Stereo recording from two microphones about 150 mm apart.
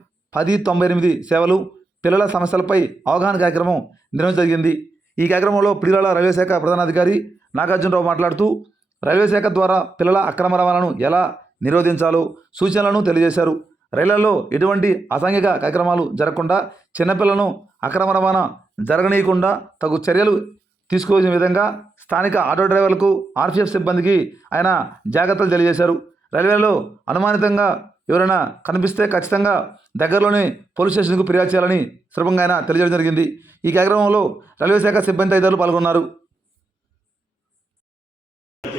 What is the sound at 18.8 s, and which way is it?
A man's voice, 10° left (ahead or behind).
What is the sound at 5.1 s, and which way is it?
A man's voice, 15° left (ahead or behind).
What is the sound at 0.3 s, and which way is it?
A man's voice, 5° right (ahead or behind).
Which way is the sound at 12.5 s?
5° right (ahead or behind).